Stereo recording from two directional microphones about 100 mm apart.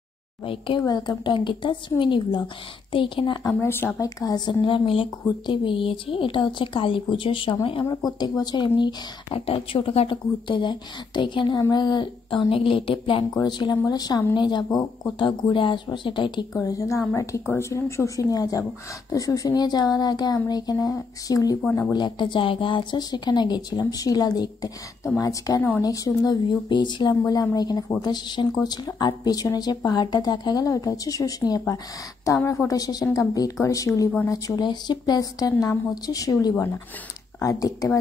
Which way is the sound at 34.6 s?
45° left (ahead or behind).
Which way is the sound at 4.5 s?
55° left (ahead or behind).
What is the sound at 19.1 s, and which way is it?
Speech, 35° left (ahead or behind).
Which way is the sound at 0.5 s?
55° left (ahead or behind).